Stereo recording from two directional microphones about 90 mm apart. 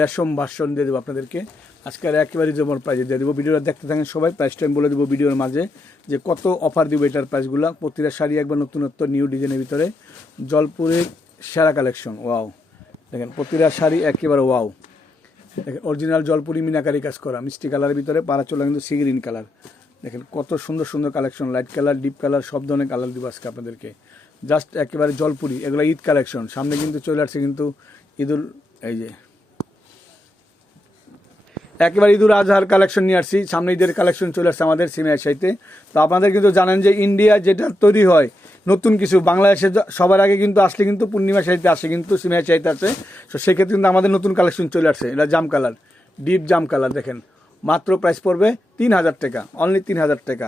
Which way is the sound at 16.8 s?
20° left (ahead or behind).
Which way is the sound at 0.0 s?
15° left (ahead or behind).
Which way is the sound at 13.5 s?
25° left (ahead or behind).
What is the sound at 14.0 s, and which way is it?
Speech, 10° left (ahead or behind).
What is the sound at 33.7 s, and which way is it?
A man's voice, 20° left (ahead or behind).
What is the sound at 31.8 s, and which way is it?
A man's voice, 10° left (ahead or behind).